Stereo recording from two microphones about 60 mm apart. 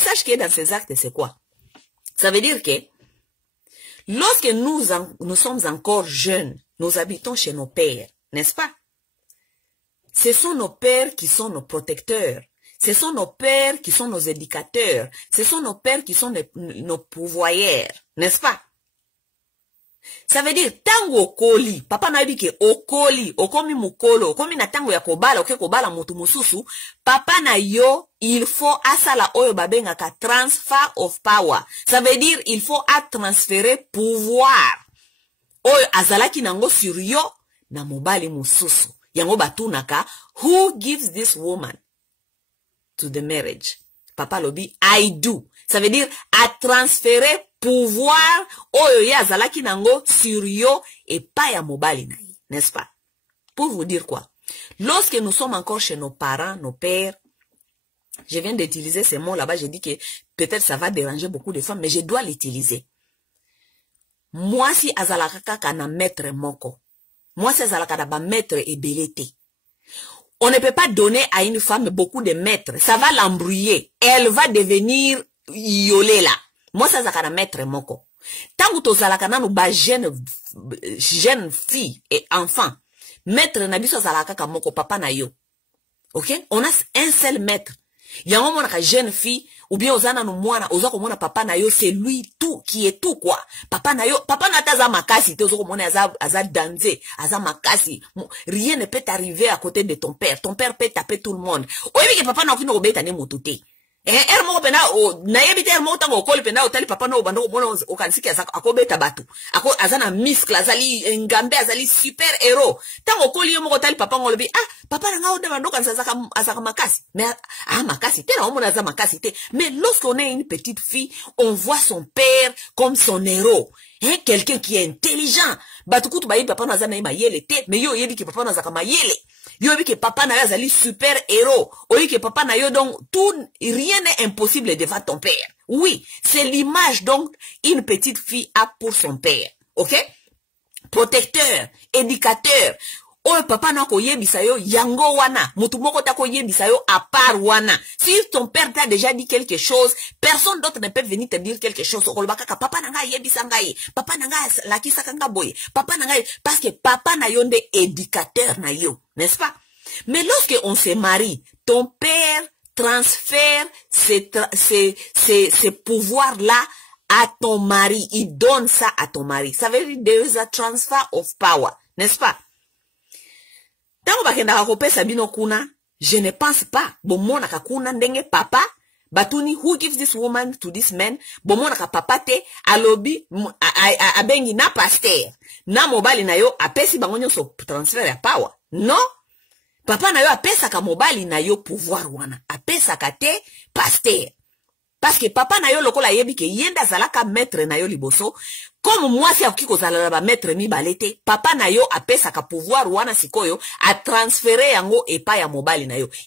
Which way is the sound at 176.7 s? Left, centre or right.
Left.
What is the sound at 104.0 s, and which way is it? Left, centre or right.
A woman's voice, left.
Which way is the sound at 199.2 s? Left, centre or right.
Left.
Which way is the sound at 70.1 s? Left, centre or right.
Centre.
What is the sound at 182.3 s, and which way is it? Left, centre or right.
Speech, left.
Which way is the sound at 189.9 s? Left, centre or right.
Centre.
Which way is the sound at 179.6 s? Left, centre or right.
Centre.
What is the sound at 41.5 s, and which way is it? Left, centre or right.
Speech, left.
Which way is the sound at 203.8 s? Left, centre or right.
Left.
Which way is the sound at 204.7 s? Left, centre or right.
Centre.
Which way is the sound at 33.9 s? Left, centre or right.
Centre.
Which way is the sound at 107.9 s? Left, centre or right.
Left.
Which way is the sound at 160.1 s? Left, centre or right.
Centre.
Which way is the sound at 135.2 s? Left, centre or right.
Left.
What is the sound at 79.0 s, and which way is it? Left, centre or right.
Speech, left.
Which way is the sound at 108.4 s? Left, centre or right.
Centre.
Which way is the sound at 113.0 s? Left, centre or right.
Centre.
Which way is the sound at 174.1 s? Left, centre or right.
Left.